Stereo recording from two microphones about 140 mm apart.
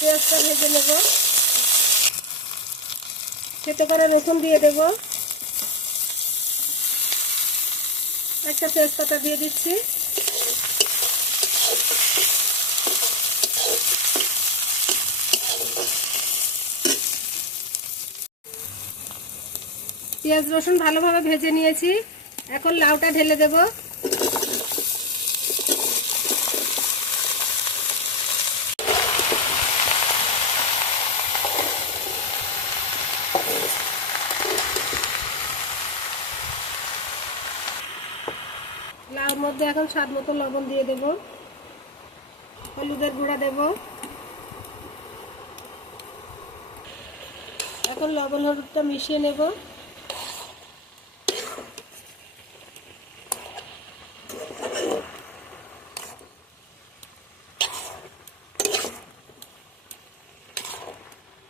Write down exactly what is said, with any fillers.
পেঁয়াজটা ভেজে নেব। থেতো করা রসুন দিয়ে দেব, একটা তেজপাতা দিয়ে দিচ্ছি, পেঁয়াজ রসুন ভালোভাবে ভেজে নিয়েছি। এখন লাউটা ঢেলে দেব। লাউর মধ্যে এখন স্বাদ মতো লবণ দিয়ে দেব, হলুদের গুঁড়া দেব, এখন লবণ হলুদটা মিশিয়ে নেব।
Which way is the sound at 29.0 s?
35° left (ahead or behind).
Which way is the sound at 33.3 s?
45° left (ahead or behind).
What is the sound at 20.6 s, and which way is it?
Speech, 80° left.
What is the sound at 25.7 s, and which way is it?
Water, 25° left (ahead or behind).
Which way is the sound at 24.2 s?
25° left (ahead or behind).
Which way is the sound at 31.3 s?
35° left (ahead or behind).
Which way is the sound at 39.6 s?
75° left (ahead or behind).